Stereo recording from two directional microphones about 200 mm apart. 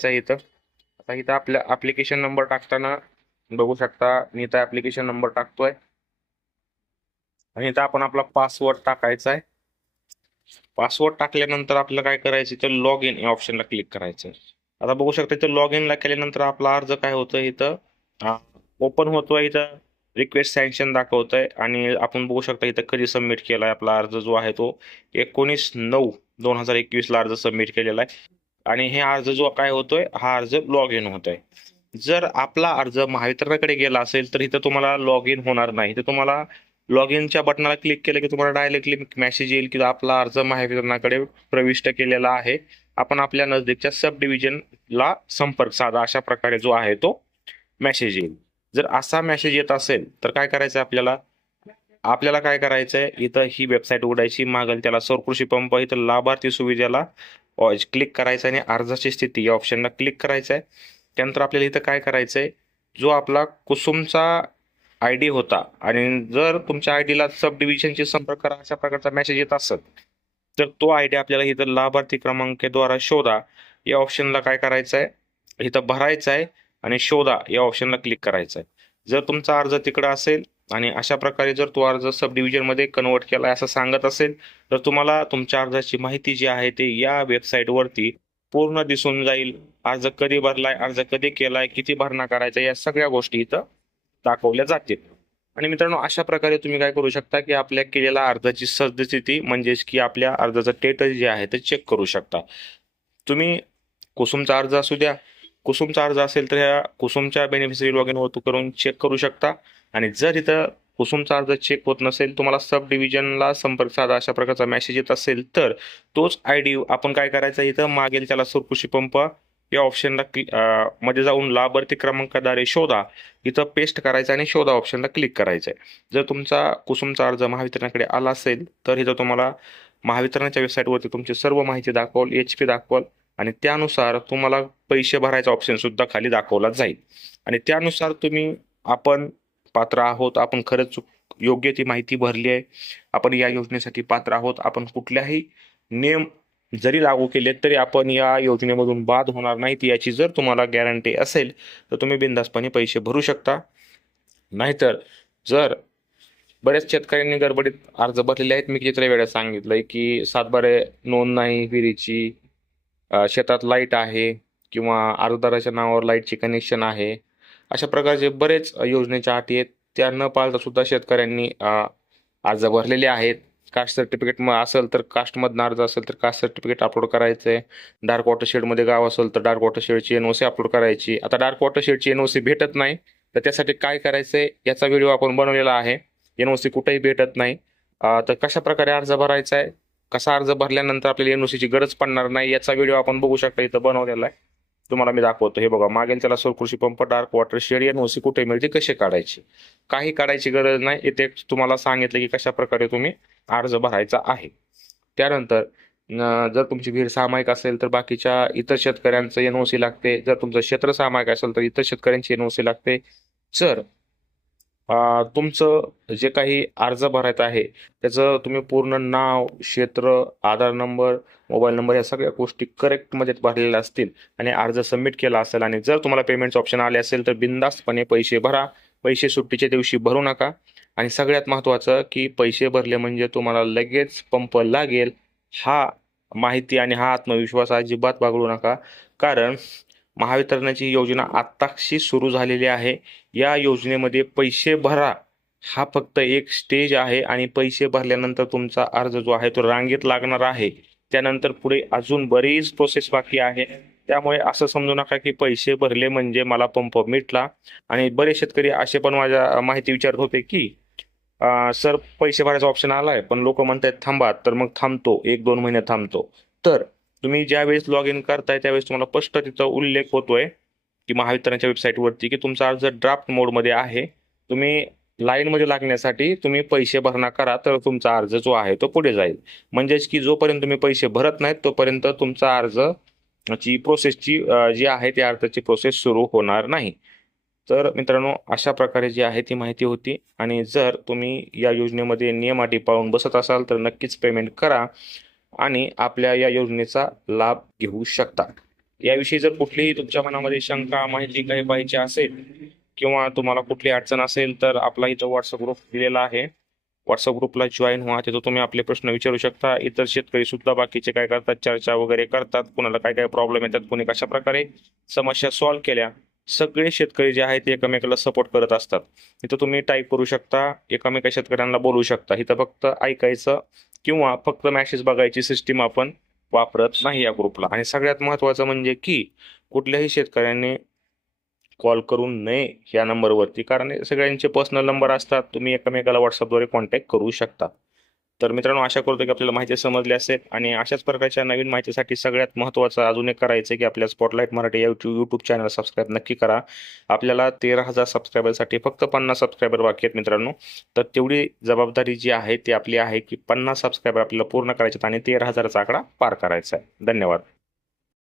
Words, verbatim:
इथं आता इथं आपल्या ऍप्लिकेशन नंबर टाकताना बघू शकता मी इथं ऍप्लिकेशन नंबर टाकतोय आणि इथं आपण आपला पासवर्ड टाकायचा आहे. पासवर्ड टाकल्यानंतर आपल्याला काय करायचं इथं लॉग इन या ऑप्शनला क्लिक करायचं. आता बघू शकता इथं लॉग इनला केल्यानंतर आपला अर्ज काय होतोय इथं ओपन होतोय. इथं रिक्वेस्ट सँक्शन दाखवतोय आणि आपण बघू शकता इथं कधी सबमिट केलाय आपला अर्ज जो आहे तो एकोणीस नऊ दोन हजार एकवीस ला अर्ज सबमिट केलेला आहे आणि हे अर्ज जो काय होतोय हा अर्ज लॉग इन होतोय. जर आपला अर्ज महावितरणाकडे गेला असेल तर इथं तुम्हाला लॉग इन होणार नाही. तर तुम्हाला लॉग इनच्या बटनाला क्लिक केलं की तुम्हाला डायरेक्टली मेसेज येईल की आपला अर्ज महावितरणाकडे प्रविष्ट केलेला आहे, आपण आपल्या नजदीकच्या सब डिव्हिजनला संपर्क साधा, अशा प्रकारे जो आहे तो मेसेज येईल. जर असा मेसेज येत असेल तर काय करायचं आपल्याला आपल्याला काय करायचंय इथं ही वेबसाईट उघडायची. मागल त्याला सौर कृषी पंप इथं लाभार्थी सुविधेला क्लिक करायचं आणि अर्जाची स्थिती या ऑप्शनला क्लिक करायचं आहे. त्यानंतर आपल्याला इथं काय करायचंय जो आपला कुसुमचा आय डी होता आणि जर तुमच्या आय डीला सब डिव्हिजनची संपर्क करा अशा प्रकारचा मेसेज येत असेल तर तो आय डी आपल्याला इथं लाभार्थी क्रमांकाद्वारा शोधा या ऑप्शनला काय करायचं आहे इथं भरायचं आहे आणि शोधा या ऑप्शनला क्लिक करायचं आहे. जर तुमचा अर्ज तिकडं असेल आणि अशा प्रकारे जर तो अर्ज सब डिव्हिजन मध्ये कन्वर्ट केला असं सांगत असेल तर तुम्हाला तुमच्या अर्जाची माहिती जी आहे ते या वेबसाईटवरती पूर्ण दिसून जाईल. अर्ज कधी भरलाय, अर्ज कधी केलाय, किती भरणा करायचा या सगळ्या गोष्टी इथं दाखवल्या जातील. आणि मित्रांनो अशा प्रकारे तुम्ही काय करू शकता की आपल्या केलेल्या अर्जाची सद्यस्थिती म्हणजेच की आपल्या अर्जाचं स्टेटस जे आहे ते चेक करू शकता. तुम्ही कुसुमचा अर्ज असू द्या, कुसुमचा अर्ज असेल तर ह्या कुसुमच्या बेनिफिशरी लॉग इन वरती करून चेक करू शकता. आणि जर इथं कुसुमचा अर्ज चेक होत नसेल, तुम्हाला सब डिव्हिजनला संपर्क साधा अशा प्रकारचा मेसेज येत असेल तर तोच आय डी आपण काय करायचा इथं मागेल त्याला सौर कृषी पंप या ऑप्शनला मध्ये जाऊन लाभार्थी क्रमांकाद्वारे शोधा इथं पेस्ट करायचं आणि शोधा ऑप्शनला क्लिक करायचं आहे. जर तुमचा कुसुमचा अर्ज महावितरणाकडे आला असेल तर इथं तुम्हाला महावितरणाच्या वेबसाईटवरती तुमची सर्व माहिती दाखवल, एच पी दाखवल आणि त्यानुसार तुम्हाला पैसे भरायचा ऑप्शन सुद्धा खाली दाखवला जाईल. आणि त्यानुसार तुम्ही आपण पात्र आहोत, आपण खरंच योग्य ती माहिती भरली आहे, आपण या योजनेसाठी पात्र आहोत, आपण कुठल्याही नियम जरी लागू केले तरी आपण या योजनेमधून बाद होणार नाहीत याची जर तुम्हाला गॅरंटी असेल तर तुम्ही बिनधास्तपणे पैसे भरू शकता. नाहीतर जर बऱ्याच शेतकऱ्यांनी गडबडीत अर्ज भरलेले आहेत, मी किती वेळा सांगितलंय की सातबारे नोंद नाही विहिरीची, शेतात लाईट आहे किंवा अर्जदाराच्या नावावर लाईटचे कनेक्शन आहे, अशा प्रकारचे बरेच योजनेच्या अटी आहेत, त्या न पाळता सुद्धा शेतकऱ्यांनी अर्ज भरलेले आहेत. कास्ट सर्टिफिकेट असेल तर कास्टमधनं अर्ज असेल तर कास्ट सर्टिफिकेट अपलोड करायचं आहे. डार्क वॉटरशेडमध्ये गाव असेल तर डार्क वॉटरशेडची एनओसी अपलोड करायची. आता डार्क वॉटरशेडची एनओसी भेटत नाही तर त्यासाठी काय करायचंय याचा व्हिडिओ आपण बनवलेला आहे. एनओसी कुठेही भेटत नाही तर कशा प्रकारे अर्ज भरायचा आहे कसा अर्ज भरल्यानंतर आपल्याला एनओसीची गरज पडणार नाही याचा व्हिडिओ आपण बघू शकता, इथं बनवलेला आहे, तुम्हाला मी दाखवतो. हे बघा, मागेल त्याला सौर कृषी pump, dark water shade, NOC कुठे मिळते, कसे काढायची, काही काढायची गरज नाही. इथे तुम्हाला सांगितलं की कशा प्रकारे तुम्ही अर्ज भरायचा आहे. त्यानंतर जर तुमची विहीर सामायिक असेल तर बाकीच्या इतर शेतकऱ्यांचं एनओसी लागते. जर तुमचं क्षेत्र सामायिक असेल तर इतर शेतकऱ्यांची एनओसी लागते. जर तुमचं जे काही अर्ज भरायचं आहे त्याचं तुम्ही पूर्ण नाव, क्षेत्र, आधार नंबर, मोबाईल नंबर या सगळ्या गोष्टी करेक्टमध्ये भरलेल्या असतील आणि अर्ज सबमिट केला असेल आणि जर तुम्हाला पेमेंटचं ऑप्शन आले असेल तर बिनधास्तपणे पैसे भरा. पैसे सुट्टीच्या दिवशी भरू नका. आणि सगळ्यात महत्त्वाचं की पैसे भरले म्हणजे तुम्हाला लगेच पंप लागेल हा माहिती आणि हा आत्मविश्वास अजिबात बाळगू नका. कारण महावितरणाची योजना आत्ताशी सुरू झालेली आहे. या योजनेमध्ये पैसे भरा हा फक्त एक स्टेज आहे आणि पैसे भरल्यानंतर तुमचा अर्ज जो आहे तो रांगेत लागणार आहे. त्यानंतर पुढे अजून बरीच प्रोसेस बाकी आहे. त्यामुळे असं समजू नका की पैसे भरले म्हणजे मला पंप मिटला. आणि बरेच शेतकरी असे पण माझ्या माहिती विचारत होते की सर पैसे भरायचा ऑप्शन आला आहे पण लोक म्हणतात थांबा, तर मग थांबतो, एक दोन महिने थांबतो. तर तुम्ही ज्यावेळेस लॉग इन करताय त्यावेळेस तुम्हाला स्पष्ट तिथं उल्लेख होतोय की महावितरणाच्या वेबसाईटवरती की तुमचा अर्ज ड्राफ्ट मोडमध्ये आहे, तुम्ही लाईनमध्ये लागण्यासाठी तुम्ही पैसे भरणा करा तर तुमचा अर्ज जो आहे तो पुढे जाईल. म्हणजेच की जोपर्यंत तुम्ही पैसे भरत नाहीत तोपर्यंत तुमचा अर्जची प्रोसेसची जी आहे त्या अर्जाची प्रोसेस सुरू होणार नाही. तर मित्रांनो, अशा प्रकारे जी आहे ती माहिती होती. आणि जर तुम्ही या योजनेमध्ये नियम अटी पाळून बसत असाल तर नक्कीच पेमेंट करा आणि आपल्या या योजनेचा लाभ घेऊ शकता. याविषयी जर कुठलीही तुमच्या मनामध्ये शंका, माहिती काही पाहिजे असेल किंवा तुम्हाला कुठली अडचण असेल तर आपला इथं व्हॉट्सअप ग्रुप दिलेला आहे. व्हॉट्सअप ग्रुपला जॉईन व्हा, तिथं तुम्ही आपले प्रश्न विचारू शकता. इतर शेतकरी सुद्धा बाकीचे काय करतात, चर्चा वगैरे करतात, कुणाला काय काय प्रॉब्लेम येतात, कोणी कशा प्रकारे समस्या सॉल्व्ह केल्या. सगळे शेतकरी जे आहेत ते एकमेकाला सपोर्ट करत असतात. इथं तुम्ही टाईप करू शकता, एकमेका शेतकऱ्यांना बोलू शकता. इथं फक्त ऐकायचं किंवा फक्त मॅसेज बघायची सिस्टीम आपण वापरत नाही या ग्रुपला. आणि सगळ्यात महत्त्वाचं म्हणजे की कुठल्याही शेतकऱ्यांनी कॉल करू नये या नंबरवरती, कारण सगळ्यांचे पर्सनल नंबर असतात. तुम्ही एकमेकाला व्हॉट्सअपद्वारे कॉन्टॅक्ट करू शकता. तर मित्रांनो, आशा करतो की आपल्याला माहिती समजली असेल. आणि अशाच प्रकारच्या नवीन माहितीसाठी सगळ्यात महत्त्वाचं अजून एक करायचं की आपल्या spotlight Marathi YouTube YouTube channel subscribe नक्की करा. आपल्याला तेरा हजार सबस्क्रायबरसाठी फक्त पन्नास सबस्क्रायबर बाकी आहेत मित्रांनो. तर तेवढी जबाबदारी जी आहे ती आपली आहे की पन्नास सबस्क्रायबर आपल्याला पूर्ण करायचे आणि तेरा हजाराचा आकडा पार करायचा आहे. धन्यवाद.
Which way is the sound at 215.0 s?
10° right (ahead or behind).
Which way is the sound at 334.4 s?
5° right (ahead or behind).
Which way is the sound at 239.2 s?
10° right (ahead or behind).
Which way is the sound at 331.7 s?
5° right (ahead or behind).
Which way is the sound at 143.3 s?
10° right (ahead or behind).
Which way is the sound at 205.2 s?
10° right (ahead or behind).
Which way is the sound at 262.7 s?
20° right (ahead or behind).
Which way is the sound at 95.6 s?
10° right (ahead or behind).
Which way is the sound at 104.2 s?
5° right (ahead or behind).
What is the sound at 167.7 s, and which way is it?
Speech, 5° right (ahead or behind).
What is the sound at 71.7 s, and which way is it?
Speech, 5° left (ahead or behind).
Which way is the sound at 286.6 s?
10° right (ahead or behind).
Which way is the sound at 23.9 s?
5° left (ahead or behind).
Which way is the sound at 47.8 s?
Centre (ahead or behind).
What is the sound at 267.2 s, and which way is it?
Speech, 10° right (ahead or behind).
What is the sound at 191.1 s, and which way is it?
Speech, 5° right (ahead or behind).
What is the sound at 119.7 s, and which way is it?
Speech, centre (ahead or behind).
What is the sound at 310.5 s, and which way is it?
Speech, 5° left (ahead or behind).